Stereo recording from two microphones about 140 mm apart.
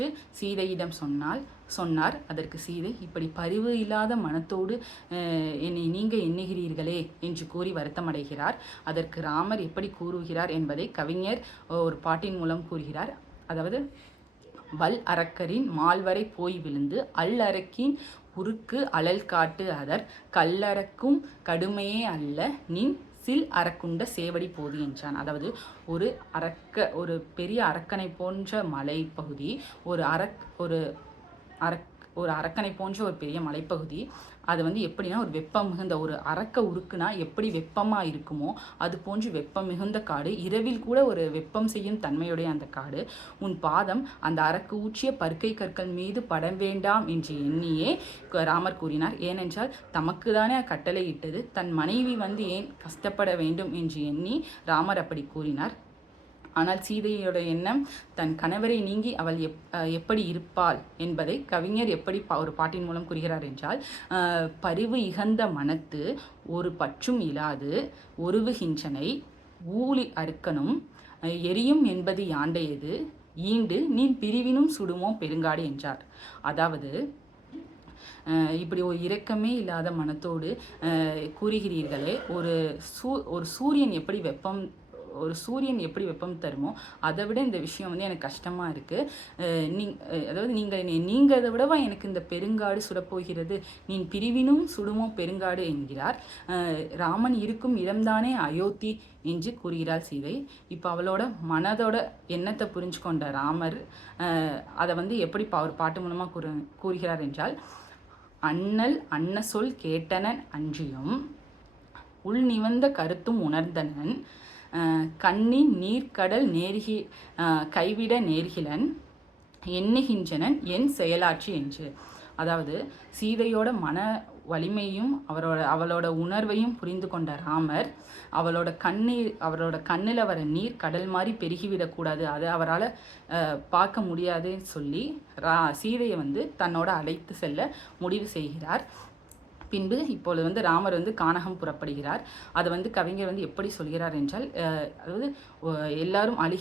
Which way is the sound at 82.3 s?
10° left (ahead or behind).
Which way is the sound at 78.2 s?
10° left (ahead or behind).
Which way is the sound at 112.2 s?
15° left (ahead or behind).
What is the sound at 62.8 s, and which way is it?
A woman's voice, 10° left (ahead or behind).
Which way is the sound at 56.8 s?
10° left (ahead or behind).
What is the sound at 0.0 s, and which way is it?
A woman's voice, 10° left (ahead or behind).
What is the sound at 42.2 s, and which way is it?
A woman's voice, 10° left (ahead or behind).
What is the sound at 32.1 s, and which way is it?
A woman's voice, 10° left (ahead or behind).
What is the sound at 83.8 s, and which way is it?
A woman's voice, 10° left (ahead or behind).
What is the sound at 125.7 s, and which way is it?
Speech, 10° left (ahead or behind).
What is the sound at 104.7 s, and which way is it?
Speech, 10° left (ahead or behind).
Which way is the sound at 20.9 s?
15° left (ahead or behind).